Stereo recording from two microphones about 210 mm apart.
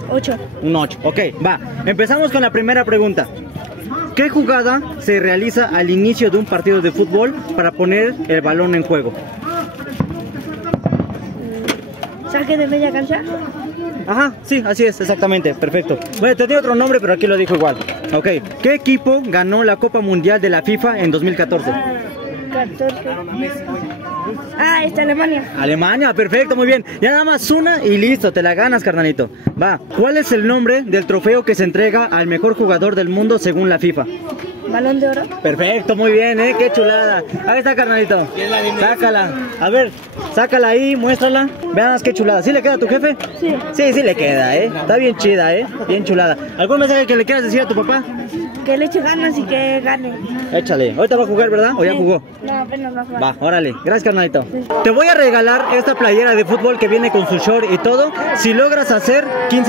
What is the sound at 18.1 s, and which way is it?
Speech, 50° right (ahead or behind).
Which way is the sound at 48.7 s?
50° right (ahead or behind).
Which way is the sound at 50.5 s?
20° right (ahead or behind).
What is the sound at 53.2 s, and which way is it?
Speech, 35° right (ahead or behind).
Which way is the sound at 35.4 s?
20° right (ahead or behind).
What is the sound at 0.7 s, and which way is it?
Speech, 30° right (ahead or behind).